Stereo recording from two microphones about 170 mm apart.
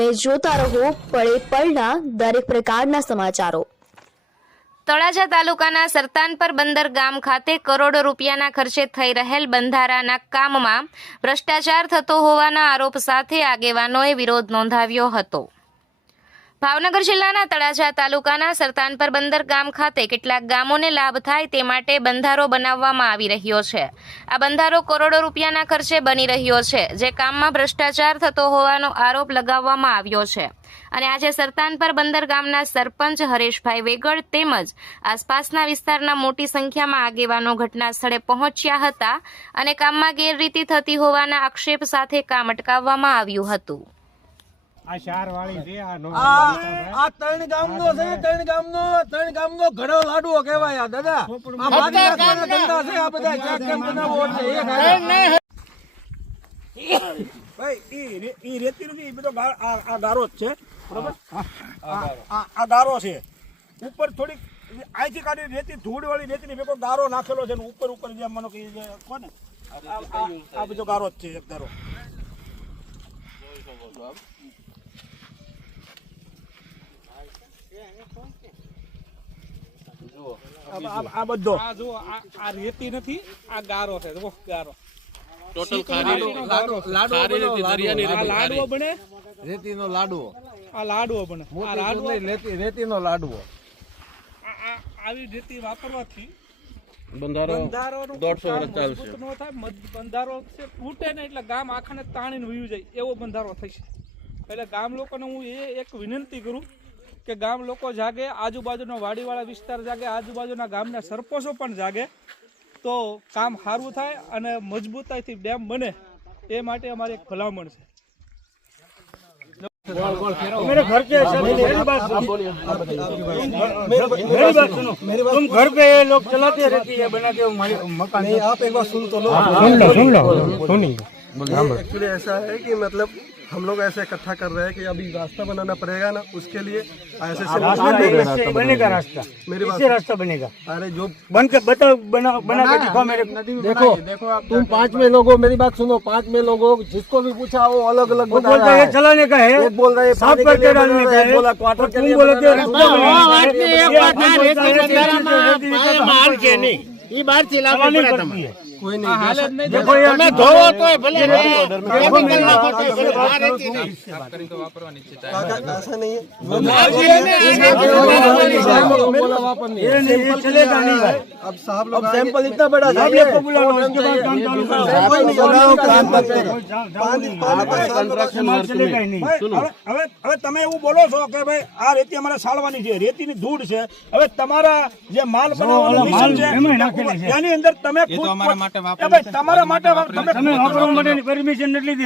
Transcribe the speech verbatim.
જોતા રહો પળે પળના દરેક પ્રકારના સમાચારો। તળાજા તાલુકાના સરતાનપર બંદર ગામ ખાતે કરોડો રૂપિયાના ખર્ચે થઈ રહેલ બંધારાના કામમાં ભ્રષ્ટાચાર થતો હોવાના આરોપ સાથે આગેવાનોએ વિરોધ નોંધાવ્યો હતો। ભાવનગર જિલ્લાના તળાજા તાલુકાના સરતાનપર બંદર ગામ ખાતે કેટલાક ગામોને લાભ થાય તે માટે બંધારો બનાવવામાં આવી રહ્યો છે। આ બંધારો કરોડો રૂપિયાના ખર્ચે બની રહ્યો છે, જે કામમાં ભ્રષ્ટાચાર થતો હોવાનો આરોપ લગાવવામાં આવ્યો છે અને આજે સરતાનપર બંદર ગામના સરપંચ હરેશભાઈ વેગડ તેમજ આસપાસના વિસ્તારના મોટી સંખ્યામાં આગેવાનો ઘટના સ્થળે પહોંચ્યા હતા અને કામમાં ગેરરીતિ થતી હોવાના આક્ષેપ સાથે કામ અટકાવવામાં આવ્યું હતું। આ ચાર વાળી છે આ ત્રણ ગામનો છે ત્રણ ગામનો ત્રણ ગામનો ઘડો લાડવો કહેવાય દાદા। આ બાદના કામ ધંધા છે આ બધા ચા કેમ બનાવવો છે એક ભાઈ ઈ ઈ રેતી નથી, ઈ બધો આ ગારો જ છે બરોબર। આ આ ગારો છે ઉપર થોડી આઈથી કાઢી રેતી ધૂળ વાળી રેતીની ભેગો ગારો નાખેલો છે ને ઉપર ઉપર જે મનો કે કોને આ બધો ગારો જ છે એક ગારો। આ બધો આ રેતી નથી, આ ગારો છે ગારો ટોટલ લાડવો બને રેતીનો લાડવો આ લાડવો બને આ લાડવો રેતીનો લાડવો આવી રેતી વાપરવાથી બંધારો દોઢસો વર્ષ ચાલશે નો થાય। બંધારો છે તૂટે ને એટલે ગામ આખાને તાણીને વયું જાય એવો બંધારો થશે। એટલે ગામ લોકોને હું એ એક વિનંતી કરું કે ગામ લોકો જાગે, આજુબાજુનો વાડીવાળા વિસ્તાર જાગે, આજુબાજુના ગામના સરપંચો પણ જાગે તો કામ સારું થાય અને મજબૂતાઈથી ડેમ બને એ માટે અમારી એક ભલામણ છે। मेरे घर पे मेरी बात तुम घर पे ये लोग चलाते रहती है बना के मकान। नहीं आप एक बार सुन तो लो, सुन लो सुनी। एक्चुअली ऐसा है कि मतलब हम लोग ऐसे इकट्ठा कर रहे हैं कि अभी रास्ता बनाना पड़ेगा ना, उसके लिए ऐसे से बनेगा रास्ता, मेरी बात रास्ता बनेगा। अरे जो बन के बताओ बना बना के दिखाओ मेरे। देखो देखो आप तुम पांच में लोगों, मेरी बात सुनो, पांच में लोगों जिसको भी पूछा वो अलग अलग बता रहा है। चलाने का है, एक बोल रहा है साफ करके डालने का है, बोला क्वार्टर के लिए माल के नहीं ये बाहर से लाना पड़ा तुम्हें कोई नहीं हालत नहीं। देखो ये मैं धोવો તો ભલે કેમિકલ નાખો તો ભલે બહાર રહેતી નહીં સાફ કરી તો વાપરવાની છે। ऐसा नहीं है ये चलेगा नहीं भाई। अब साहब लोग सैंपल इतना बड़ा था ये को बुला लो, इसके बाद काम चालू करो, काम मत करो, पांच कंस्ट्रक्शन वर्क चलेगा ही नहीं। सुनो હવે હવે તમે એવું બોલો છો કે ભાઈ આ રેતી અમારે સાળવાની છે, રેતીની ધૂળ છે, હવે તમારા જે માલ બનાવવાનો મિશન છે એની અંદર તમે ખુદ તમારા માટે વાપરો, તમારા માટે તમે વાપરવા માટેની પરમિશન નથી લીધી।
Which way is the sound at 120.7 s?
30° left (ahead or behind).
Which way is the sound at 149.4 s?
15° left (ahead or behind).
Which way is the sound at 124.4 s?
35° left (ahead or behind).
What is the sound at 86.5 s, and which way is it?
Speech, 25° right (ahead or behind).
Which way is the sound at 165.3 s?
15° left (ahead or behind).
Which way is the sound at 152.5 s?
10° right (ahead or behind).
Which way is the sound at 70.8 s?
5° left (ahead or behind).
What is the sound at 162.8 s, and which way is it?
Speech, 45° left (ahead or behind).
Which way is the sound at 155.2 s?
25° left (ahead or behind).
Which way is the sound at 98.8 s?
90° left.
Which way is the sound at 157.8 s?
20° left (ahead or behind).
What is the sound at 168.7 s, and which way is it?
A man's voice, 25° left (ahead or behind).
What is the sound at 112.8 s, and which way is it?
Speech, 45° left (ahead or behind).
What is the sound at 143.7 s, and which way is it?
Speech, 25° right (ahead or behind).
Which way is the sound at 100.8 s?
40° left (ahead or behind).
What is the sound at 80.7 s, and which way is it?
Speech, 5° right (ahead or behind).